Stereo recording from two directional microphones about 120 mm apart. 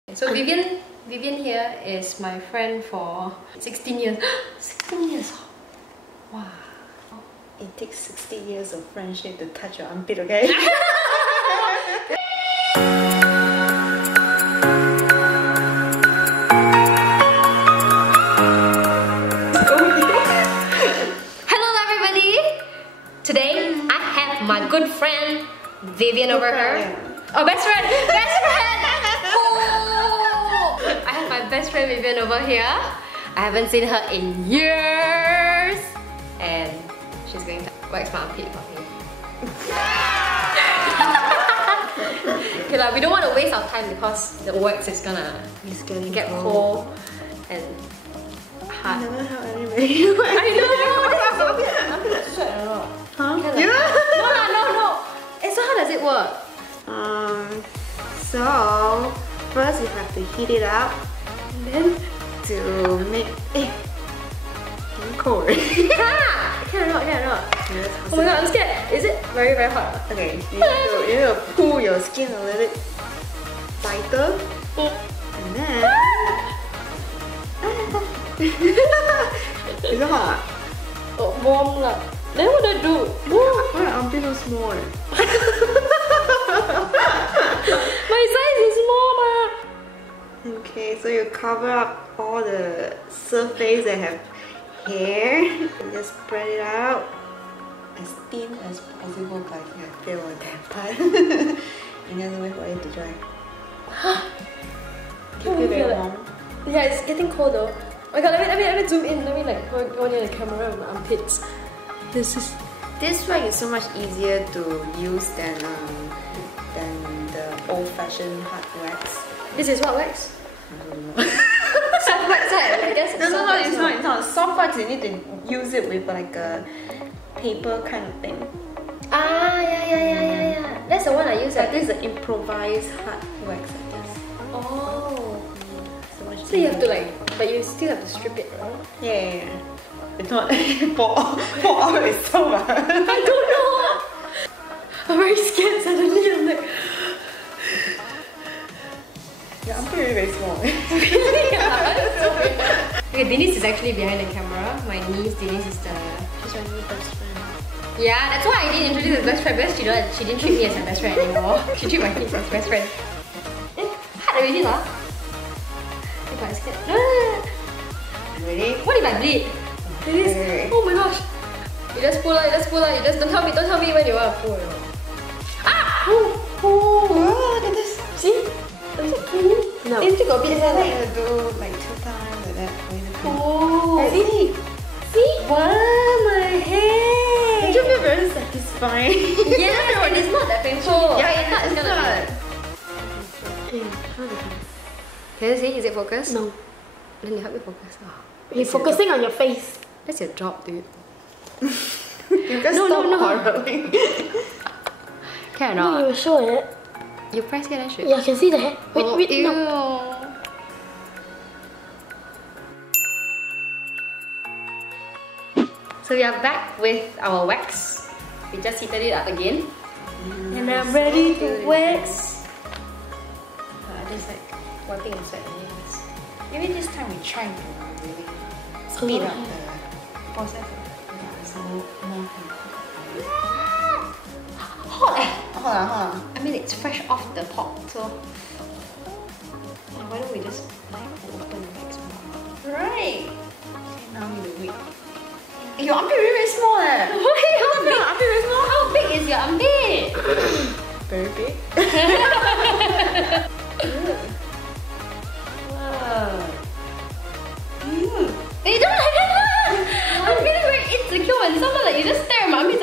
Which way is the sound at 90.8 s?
5° left (ahead or behind).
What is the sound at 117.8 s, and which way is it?
Music, 15° left (ahead or behind).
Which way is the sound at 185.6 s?
10° right (ahead or behind).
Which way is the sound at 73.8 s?
10° left (ahead or behind).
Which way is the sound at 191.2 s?
10° left (ahead or behind).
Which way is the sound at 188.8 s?
15° left (ahead or behind).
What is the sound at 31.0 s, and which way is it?
A woman's voice, 10° right (ahead or behind).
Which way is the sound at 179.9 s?
10° right (ahead or behind).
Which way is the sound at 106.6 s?
15° right (ahead or behind).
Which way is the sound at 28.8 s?
Centre (ahead or behind).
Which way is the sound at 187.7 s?
10° left (ahead or behind).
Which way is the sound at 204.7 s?
10° right (ahead or behind).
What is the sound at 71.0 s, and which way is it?
Speech, 10° left (ahead or behind).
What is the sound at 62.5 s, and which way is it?
Speech, 10° left (ahead or behind).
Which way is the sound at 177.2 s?
5° left (ahead or behind).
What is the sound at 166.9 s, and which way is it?
Music, 10° right (ahead or behind).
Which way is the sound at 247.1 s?
10° left (ahead or behind).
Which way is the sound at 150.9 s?
10° right (ahead or behind).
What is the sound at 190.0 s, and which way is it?
A woman's voice, 15° right (ahead or behind).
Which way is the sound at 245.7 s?
10° right (ahead or behind).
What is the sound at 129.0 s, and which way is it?
Child singing, 15° right (ahead or behind).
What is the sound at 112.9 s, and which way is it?
A woman's voice, 15° left (ahead or behind).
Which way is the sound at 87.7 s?
15° right (ahead or behind).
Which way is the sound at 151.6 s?
10° right (ahead or behind).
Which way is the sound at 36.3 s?
15° right (ahead or behind).